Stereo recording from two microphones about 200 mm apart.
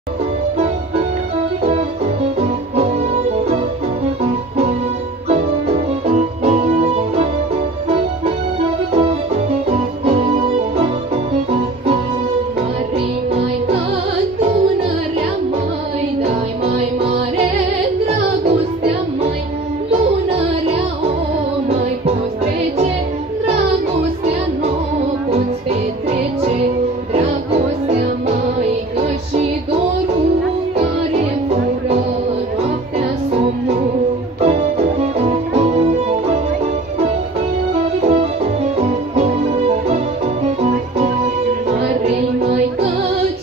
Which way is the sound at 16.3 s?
30° right (ahead or behind).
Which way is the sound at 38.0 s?
30° right (ahead or behind).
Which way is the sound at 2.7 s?
30° right (ahead or behind).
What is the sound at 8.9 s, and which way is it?
Music, 30° right (ahead or behind).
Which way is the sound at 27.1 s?
30° right (ahead or behind).